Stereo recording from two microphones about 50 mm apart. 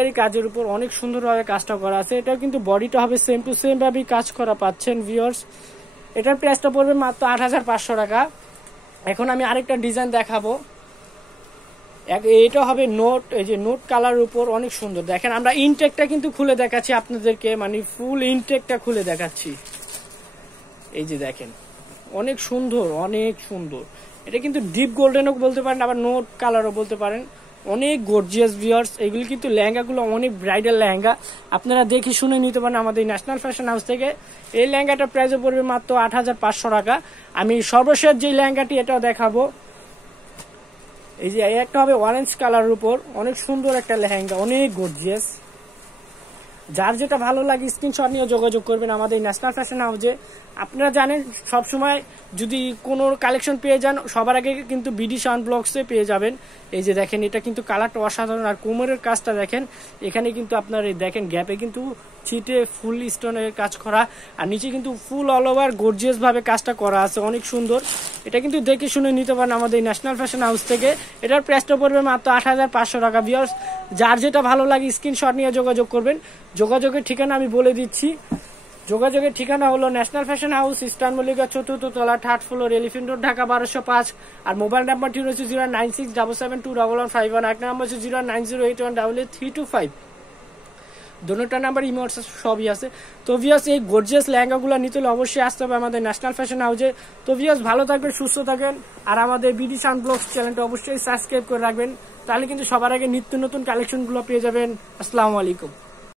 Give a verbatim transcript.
কাজের উপর অনেক সুন্দরভাবে কাজটা করা আছে। এটা কিন্তু বডিটা হবে সেম টু সেম ভাবে কাজ করা পাচ্ছেন ভিউয়ার্স। এটার প্রাইসটা পড়বে মাত্র আট হাজার পাঁচশো টাকা। এখন আমি আরেকটা ডিজাইন দেখাবো, এটা হবে নোট, এই যে নোট কালারের উপর অনেক সুন্দর। দেখেন আমরা ইনটেকটা কিন্তু খুলে দেখাচ্ছি আপনাদেরকে, মানে ফুল ইনটেকটা খুলে দেখাচ্ছি। এই যে দেখেন অনেক সুন্দর, অনেক সুন্দর। এটা কিন্তু ডিপ গোল্ডেনও বলতে পারেন, আবার নোট কালারও বলতে পারেন। অনেক গর্জিয়াস ভিউয়ার্স। এগুলি কিন্তু লেহেঙ্গাগুলো অনেক ব্রাইডাল লেহেঙ্গা, আপনারা দেখে শুনে নিতে পারেন আমাদের ন্যাশনাল ফ্যাশন হাউস থেকে। এই লেহেঙ্গাটার প্রাইসে পড়বে মাত্র আট হাজার পাঁচশো টাকা। আমি সর্বশেষ যে লেহেঙ্গাটি এটাও দেখাবো, এই যে একটা হবে অরেঞ্জ কালারের উপর, অনেক সুন্দর একটা লেহেঙ্গা, অনেক গর্জিয়াস। যার যেটা ভালো লাগে স্ক্রিনশট নিয়ে যোগাযোগ করবেন আমাদের ন্যাশনাল ফ্যাশন হাউসে। আপনারা জানেন সবসময় যদি কোনো কালেকশন পেয়ে যান সবার আগে কিন্তু বিডি শাওন ব্লগসে পেয়ে যাবেন। এই যে দেখেন এটা কিন্তু কালারটা অসাধারণ। আর কোমরের কাজটা দেখেন, এখানে কিন্তু আপনার এই দেখেন গ্যাপে কিন্তু ছিটে ফুল স্টোনের কাজ করা, আর নিচে কিন্তু ফুল অল ওভার গর্জিয়াস ভাবে কাজটা করা আছে, অনেক সুন্দর। এটা কিন্তু দেখে শুনে নিতে পারেন আমাদের ন্যাশনাল ফ্যাশন হাউস থেকে। এটার প্রাইসটা পড়বে মাত্র আট হাজার পাঁচশো টাকা ভিউয়ার্স। যার যেটা ভালো লাগে স্ক্রিনশট নিয়ে যোগাযোগ করবেন। যোগাযোগের ঠিকানা আমি বলে দিচ্ছি, যোগাযোগের ঠিকানা হলো national fashion house, eastern Mallika চতুর্থ তলা, third floor, elephant road, Dhaka বারোশো পাঁচ। আর মোবাইল নাম্বারটি রয়েছে zero nine six double seven two double one five one. এক নাম্বার হচ্ছে zero nine zero eight one double eight three two five. দুটোটা number imo সবই আছে। তো ভিউয়ার্স এই গর্জিয়াস লেহেঙ্গাগুলো নিতে হলে অবশ্যই আসতে হবে আমাদের ন্যাশনাল ফ্যাশন হাউসে। তো ভিউয়ার্স ভালো থাকবেন, সুস্থ থাকেন, আর আমাদের বিডি শাওন ব্লগস চ্যানেলটা অবশ্যই সাবস্ক্রাইব করে রাখবেন, তাহলে কিন্তু সবার আগে নিত্য নতুন কালেকশনগুলো পেয়ে যাবেন। আসসালামু আলাইকুম।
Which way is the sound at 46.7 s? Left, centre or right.
Right.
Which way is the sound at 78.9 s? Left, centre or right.
Right.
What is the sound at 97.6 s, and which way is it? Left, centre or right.
Speech, right.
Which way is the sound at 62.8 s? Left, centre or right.
Centre.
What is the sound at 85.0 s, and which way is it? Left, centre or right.
Speech, right.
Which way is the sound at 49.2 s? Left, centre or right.
Right.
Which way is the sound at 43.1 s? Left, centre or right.
Right.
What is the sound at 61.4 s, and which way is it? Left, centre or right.
Speech, right.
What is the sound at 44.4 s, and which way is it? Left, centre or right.
Speech, right.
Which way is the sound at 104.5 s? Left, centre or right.
Centre.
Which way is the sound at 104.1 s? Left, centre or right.
Right.